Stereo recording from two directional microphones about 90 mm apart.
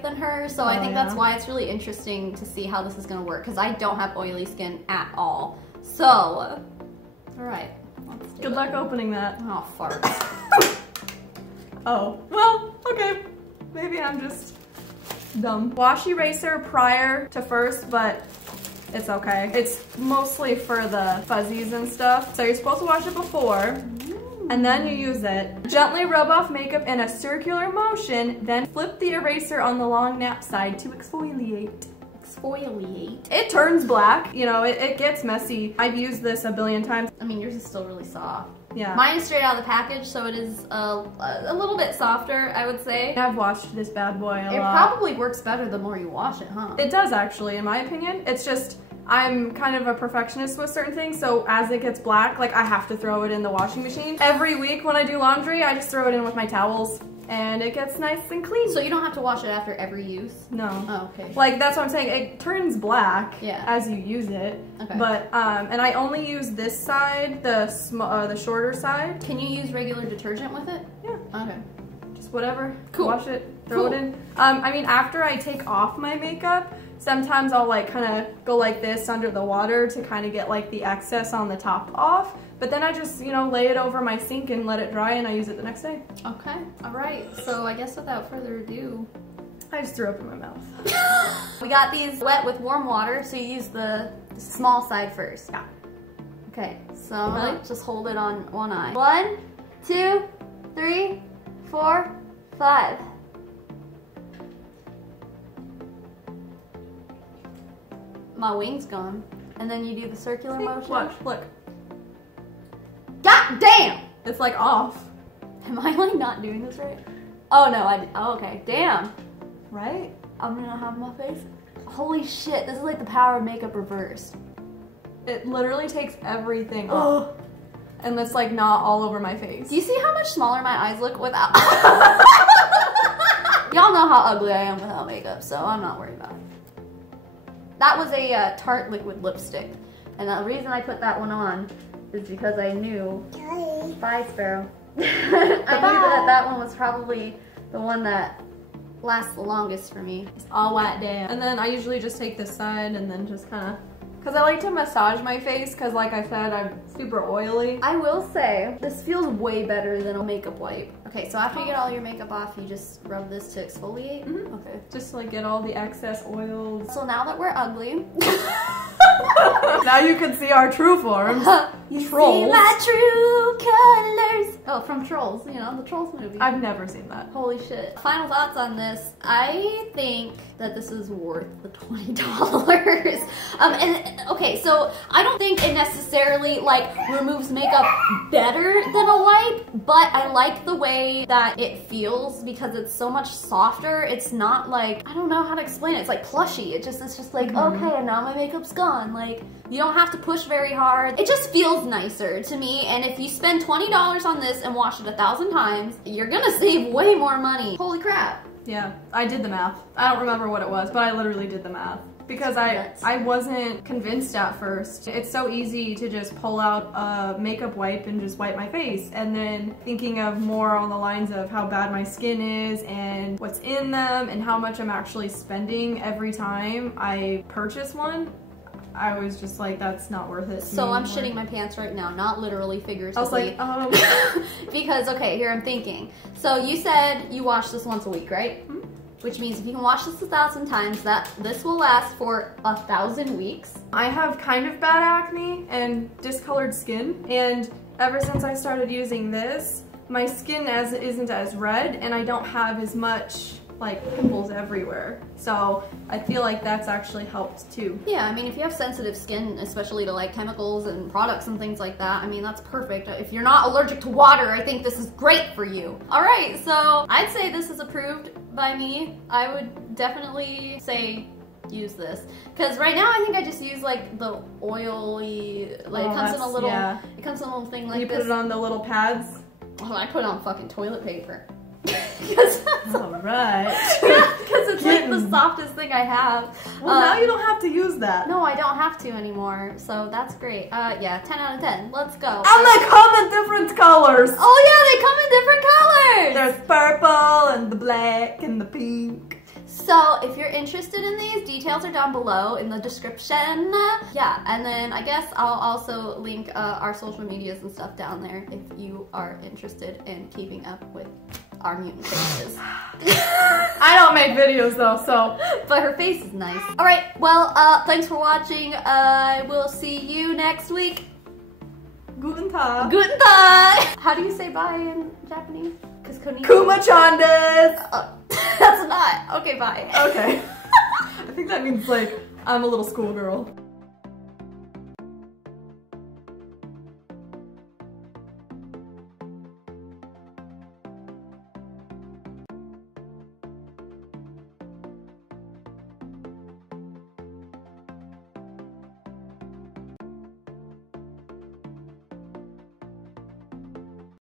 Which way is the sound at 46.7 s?
35° left (ahead or behind).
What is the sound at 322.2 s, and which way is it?
A woman's voice, 25° left (ahead or behind).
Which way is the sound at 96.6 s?
30° right (ahead or behind).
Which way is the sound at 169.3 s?
25° left (ahead or behind).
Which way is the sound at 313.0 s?
40° right (ahead or behind).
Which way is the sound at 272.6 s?
45° right (ahead or behind).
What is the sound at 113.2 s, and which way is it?
Music, 35° right (ahead or behind).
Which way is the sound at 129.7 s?
40° right (ahead or behind).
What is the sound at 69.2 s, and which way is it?
A woman's voice, 50° right (ahead or behind).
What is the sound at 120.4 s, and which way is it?
A woman's voice, 45° right (ahead or behind).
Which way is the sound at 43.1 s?
25° left (ahead or behind).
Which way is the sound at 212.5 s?
30° left (ahead or behind).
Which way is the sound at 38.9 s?
40° right (ahead or behind).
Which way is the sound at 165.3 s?
40° left (ahead or behind).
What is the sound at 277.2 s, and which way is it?
A woman's voice, 45° right (ahead or behind).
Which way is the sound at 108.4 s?
45° right (ahead or behind).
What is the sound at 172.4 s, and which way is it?
Female singing, 40° right (ahead or behind).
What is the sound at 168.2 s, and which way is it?
A woman's voice, 45° right (ahead or behind).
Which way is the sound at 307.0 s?
40° right (ahead or behind).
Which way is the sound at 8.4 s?
25° left (ahead or behind).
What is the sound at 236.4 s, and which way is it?
A woman's voice, 40° right (ahead or behind).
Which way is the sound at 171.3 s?
40° right (ahead or behind).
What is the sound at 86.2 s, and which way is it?
A woman's voice, 50° right (ahead or behind).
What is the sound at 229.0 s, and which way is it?
A woman's voice, 30° left (ahead or behind).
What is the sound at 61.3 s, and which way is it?
A woman's voice, 30° left (ahead or behind).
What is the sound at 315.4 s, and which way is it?
A woman's voice, 40° right (ahead or behind).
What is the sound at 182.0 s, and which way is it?
A woman's voice, 45° right (ahead or behind).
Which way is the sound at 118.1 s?
45° right (ahead or behind).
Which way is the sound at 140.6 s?
30° right (ahead or behind).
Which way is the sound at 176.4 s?
30° left (ahead or behind).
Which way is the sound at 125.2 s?
45° left (ahead or behind).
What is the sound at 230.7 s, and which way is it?
A woman's voice, 45° right (ahead or behind).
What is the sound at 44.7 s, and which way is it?
A woman's voice, 40° right (ahead or behind).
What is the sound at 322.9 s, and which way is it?
A woman's voice, 40° right (ahead or behind).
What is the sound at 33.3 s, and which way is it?
A woman's voice, 30° left (ahead or behind).